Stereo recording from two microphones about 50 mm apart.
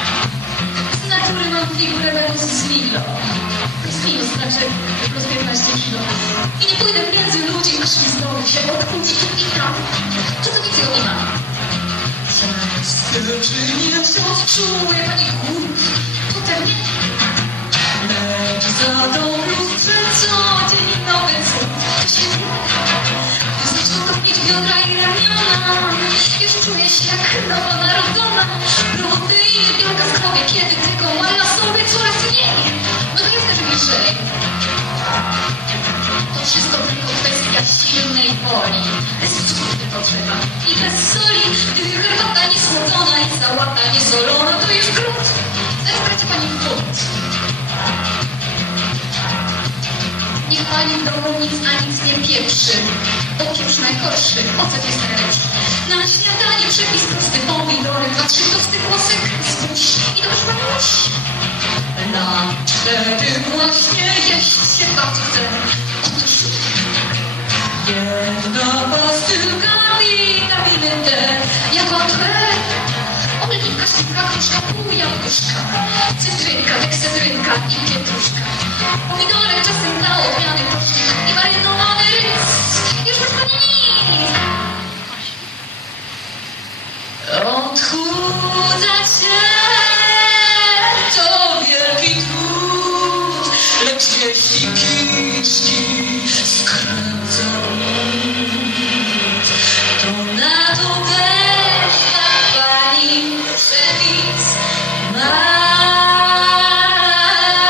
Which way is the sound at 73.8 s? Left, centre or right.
Left.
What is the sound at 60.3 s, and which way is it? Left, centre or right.
Music, left.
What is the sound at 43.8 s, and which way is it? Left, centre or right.
Music, left.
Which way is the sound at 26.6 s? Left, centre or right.
Left.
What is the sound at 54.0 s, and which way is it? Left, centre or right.
Music, left.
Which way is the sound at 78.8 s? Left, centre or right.
Left.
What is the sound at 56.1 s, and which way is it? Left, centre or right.
Music, left.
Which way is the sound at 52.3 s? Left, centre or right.
Left.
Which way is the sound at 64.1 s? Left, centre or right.
Left.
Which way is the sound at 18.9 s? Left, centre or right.
Left.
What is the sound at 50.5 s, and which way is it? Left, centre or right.
Music, left.